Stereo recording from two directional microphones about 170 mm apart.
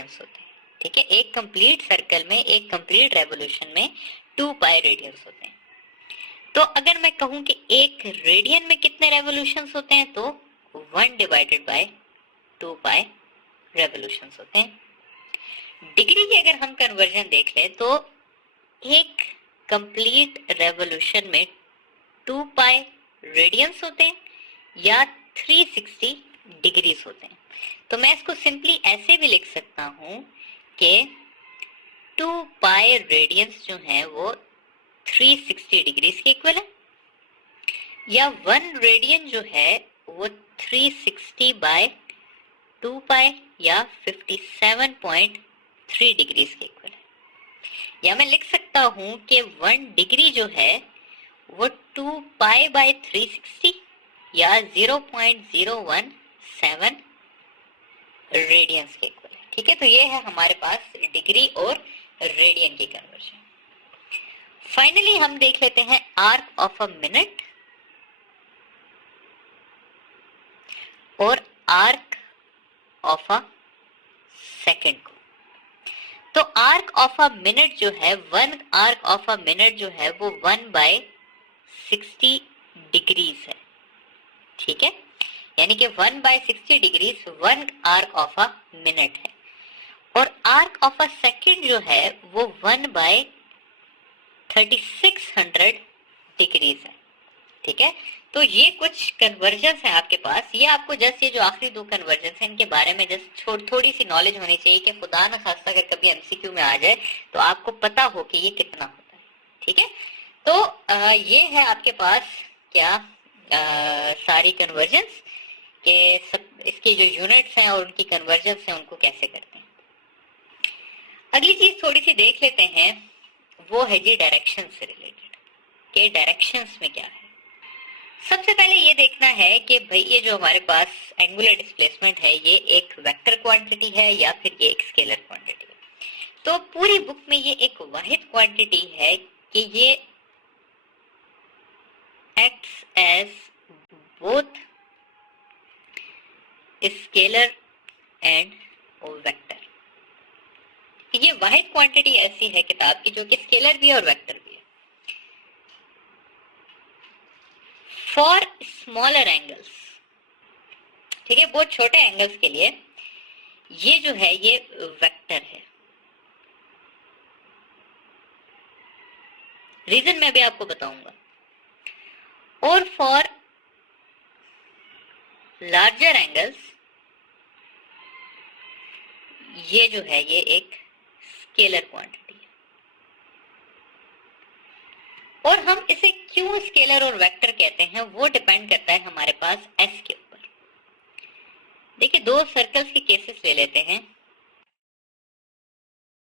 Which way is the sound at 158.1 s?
35° left (ahead or behind).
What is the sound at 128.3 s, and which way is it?
A woman's voice, 35° left (ahead or behind).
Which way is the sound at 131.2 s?
35° left (ahead or behind).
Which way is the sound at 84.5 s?
25° left (ahead or behind).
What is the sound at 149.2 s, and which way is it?
Speech, 10° right (ahead or behind).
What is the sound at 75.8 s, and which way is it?
A woman's voice, 25° left (ahead or behind).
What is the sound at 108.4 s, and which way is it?
A woman's voice, 25° left (ahead or behind).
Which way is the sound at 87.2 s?
30° left (ahead or behind).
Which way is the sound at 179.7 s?
30° left (ahead or behind).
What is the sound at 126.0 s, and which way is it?
A woman's voice, 30° left (ahead or behind).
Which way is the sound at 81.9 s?
25° left (ahead or behind).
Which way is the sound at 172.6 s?
35° left (ahead or behind).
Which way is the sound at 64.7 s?
30° left (ahead or behind).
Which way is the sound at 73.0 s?
25° left (ahead or behind).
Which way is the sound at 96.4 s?
20° left (ahead or behind).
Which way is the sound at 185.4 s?
30° left (ahead or behind).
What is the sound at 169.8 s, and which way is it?
A woman's voice, 35° left (ahead or behind).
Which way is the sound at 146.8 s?
35° left (ahead or behind).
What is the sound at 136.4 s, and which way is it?
A woman's voice, 30° left (ahead or behind).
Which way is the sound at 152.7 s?
35° left (ahead or behind).